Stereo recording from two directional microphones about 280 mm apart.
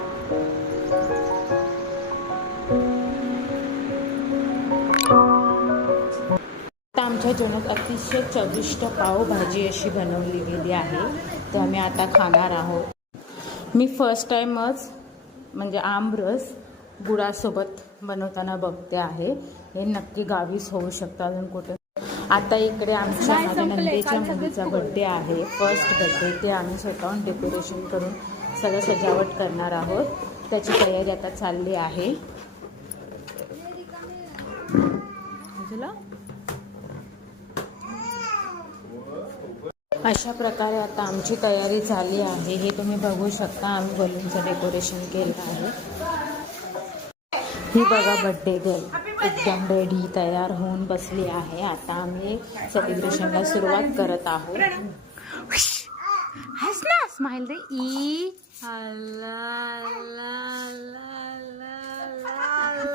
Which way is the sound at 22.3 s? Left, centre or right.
Centre.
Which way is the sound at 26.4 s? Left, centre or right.
Centre.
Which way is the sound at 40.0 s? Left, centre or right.
Centre.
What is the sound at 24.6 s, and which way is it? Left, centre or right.
A woman's voice, centre.